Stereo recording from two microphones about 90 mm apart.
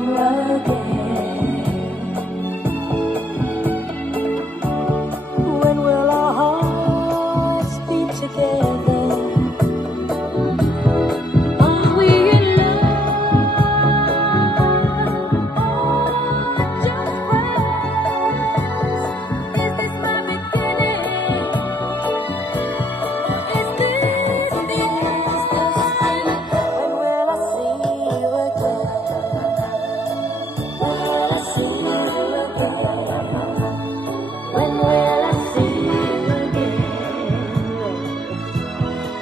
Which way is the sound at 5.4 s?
20° right (ahead or behind).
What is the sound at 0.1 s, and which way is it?
Music, 20° right (ahead or behind).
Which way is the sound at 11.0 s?
Centre (ahead or behind).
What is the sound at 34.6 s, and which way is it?
Music, 20° left (ahead or behind).